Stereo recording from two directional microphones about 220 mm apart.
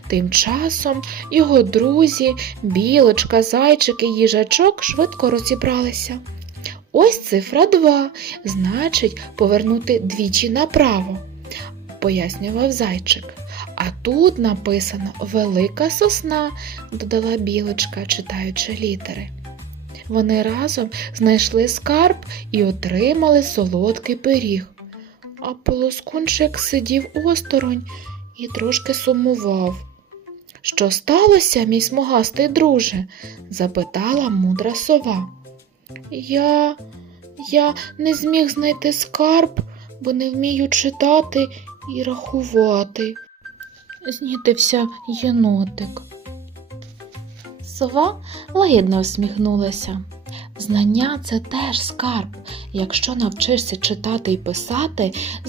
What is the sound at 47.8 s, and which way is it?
Speech, 25° right (ahead or behind).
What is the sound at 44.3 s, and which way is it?
Speech, 35° right (ahead or behind).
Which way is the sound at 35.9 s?
40° right (ahead or behind).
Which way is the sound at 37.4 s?
45° right (ahead or behind).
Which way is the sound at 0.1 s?
40° right (ahead or behind).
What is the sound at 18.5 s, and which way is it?
Speech, 45° right (ahead or behind).